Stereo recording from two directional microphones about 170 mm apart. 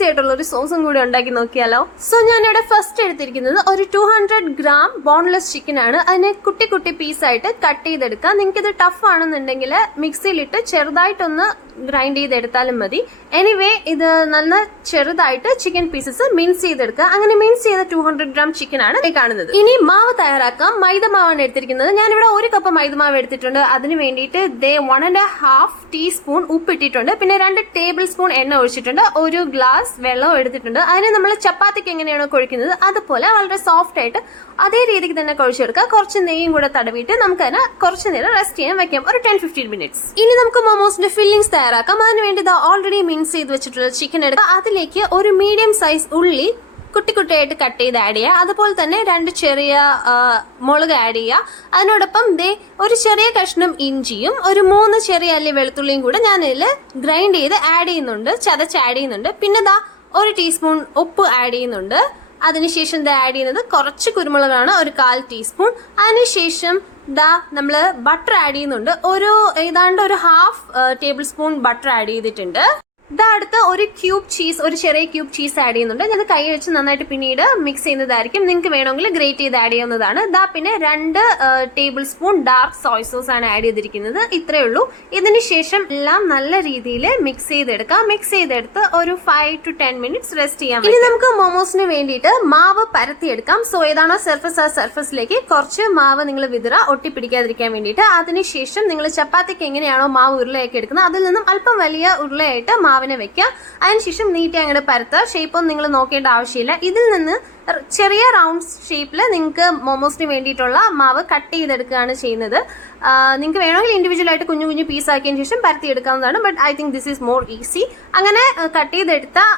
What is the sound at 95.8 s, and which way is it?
A woman's voice, 15° left (ahead or behind).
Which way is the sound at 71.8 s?
20° left (ahead or behind).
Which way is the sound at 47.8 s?
30° left (ahead or behind).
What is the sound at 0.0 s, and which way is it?
A woman's voice, 20° left (ahead or behind).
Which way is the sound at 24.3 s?
30° left (ahead or behind).